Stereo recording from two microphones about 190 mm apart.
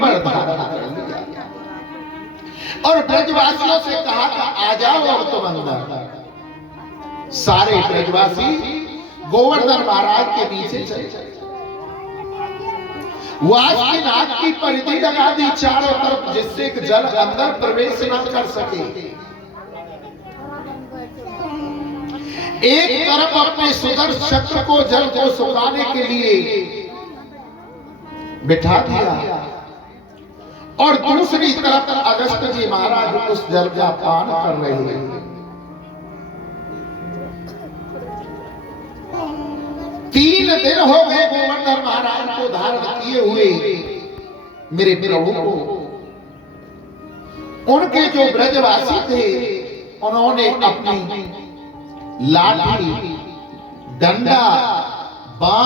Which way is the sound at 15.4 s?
30° left (ahead or behind).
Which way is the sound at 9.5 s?
30° left (ahead or behind).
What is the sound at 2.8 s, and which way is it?
Speech, 30° left (ahead or behind).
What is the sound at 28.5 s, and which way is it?
Speech, 30° left (ahead or behind).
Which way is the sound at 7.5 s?
30° left (ahead or behind).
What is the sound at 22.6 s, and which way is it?
Speech, 30° left (ahead or behind).